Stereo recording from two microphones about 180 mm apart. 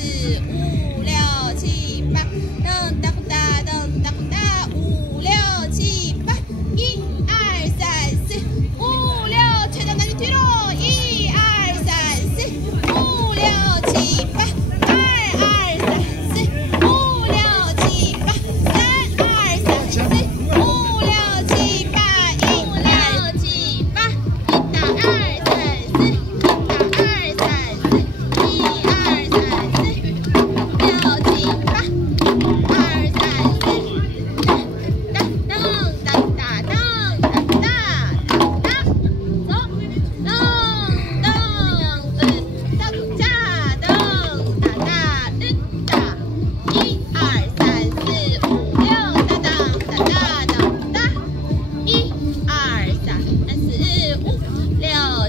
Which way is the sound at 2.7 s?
50° left (ahead or behind).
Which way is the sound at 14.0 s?
50° left (ahead or behind).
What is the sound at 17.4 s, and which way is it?
Music, 45° left (ahead or behind).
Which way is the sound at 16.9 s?
45° left (ahead or behind).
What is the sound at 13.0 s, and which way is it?
Cat, 50° left (ahead or behind).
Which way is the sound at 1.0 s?
50° left (ahead or behind).